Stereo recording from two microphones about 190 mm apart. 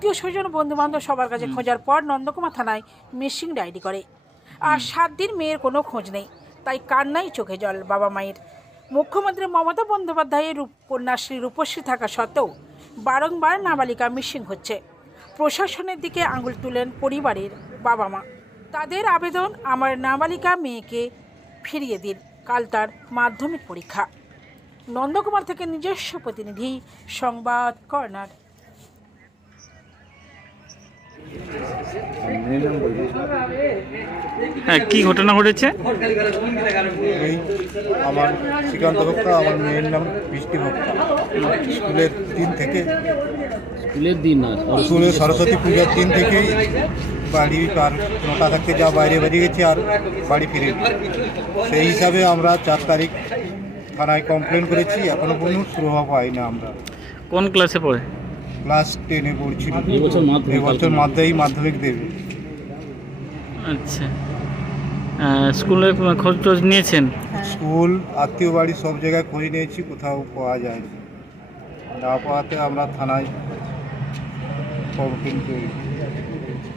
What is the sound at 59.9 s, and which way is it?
Speech, 65° right (ahead or behind).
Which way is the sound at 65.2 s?
5° left (ahead or behind).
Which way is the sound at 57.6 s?
5° left (ahead or behind).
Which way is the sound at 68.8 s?
35° left (ahead or behind).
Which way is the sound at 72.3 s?
40° left (ahead or behind).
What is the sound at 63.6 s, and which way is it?
Speech, 5° left (ahead or behind).